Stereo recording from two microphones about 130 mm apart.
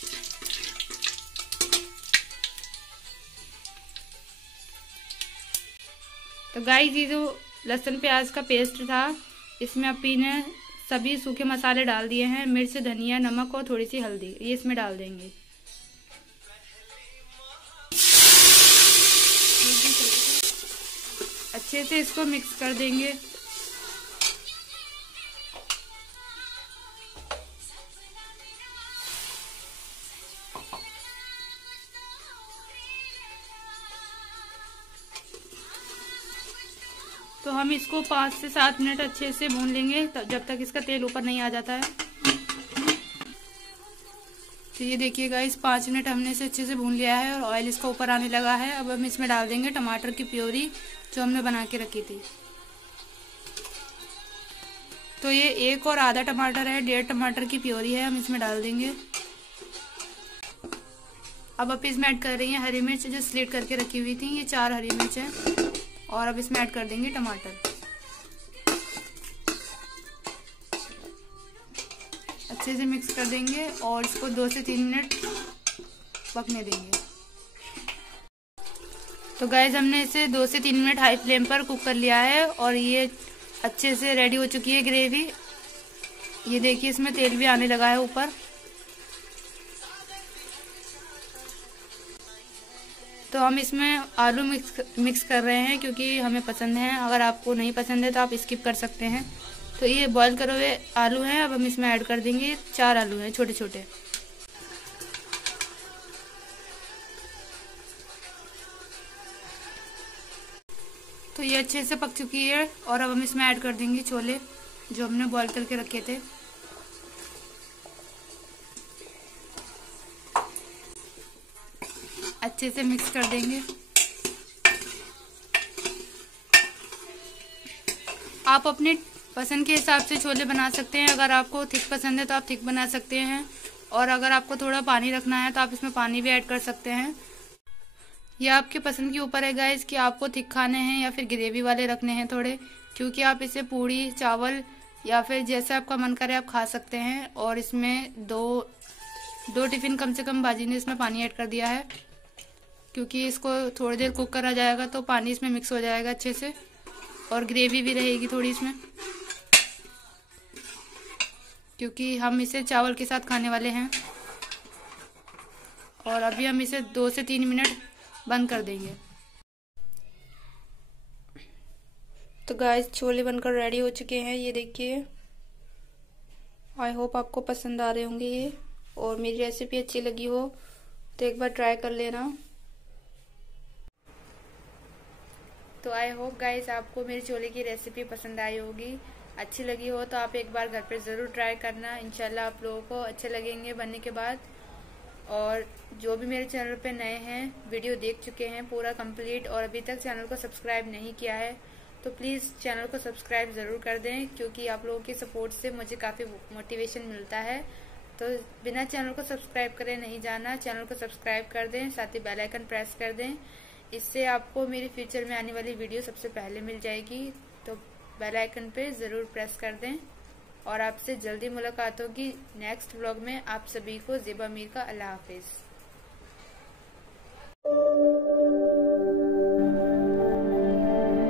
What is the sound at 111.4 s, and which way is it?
Speech, 10° left (ahead or behind).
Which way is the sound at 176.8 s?
5° left (ahead or behind).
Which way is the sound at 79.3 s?
10° left (ahead or behind).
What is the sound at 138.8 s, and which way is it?
A woman's voice, centre (ahead or behind).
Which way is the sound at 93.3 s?
5° left (ahead or behind).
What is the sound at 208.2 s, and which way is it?
A woman's voice, 10° left (ahead or behind).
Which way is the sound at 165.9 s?
Centre (ahead or behind).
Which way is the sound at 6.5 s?
5° left (ahead or behind).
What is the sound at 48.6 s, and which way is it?
A woman's voice, centre (ahead or behind).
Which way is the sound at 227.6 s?
Centre (ahead or behind).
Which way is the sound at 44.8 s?
10° left (ahead or behind).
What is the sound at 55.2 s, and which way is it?
Speech, 10° left (ahead or behind).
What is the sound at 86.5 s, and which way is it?
Speech, 15° left (ahead or behind).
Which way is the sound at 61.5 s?
10° left (ahead or behind).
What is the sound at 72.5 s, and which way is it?
Speech, 15° left (ahead or behind).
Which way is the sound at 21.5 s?
Centre (ahead or behind).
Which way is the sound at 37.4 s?
5° left (ahead or behind).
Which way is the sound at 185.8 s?
10° left (ahead or behind).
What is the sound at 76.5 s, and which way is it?
Speech, 10° left (ahead or behind).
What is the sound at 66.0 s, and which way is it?
Speech, 15° left (ahead or behind).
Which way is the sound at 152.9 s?
Centre (ahead or behind).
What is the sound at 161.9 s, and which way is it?
Speech, centre (ahead or behind).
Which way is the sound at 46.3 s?
10° left (ahead or behind).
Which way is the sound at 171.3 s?
5° left (ahead or behind).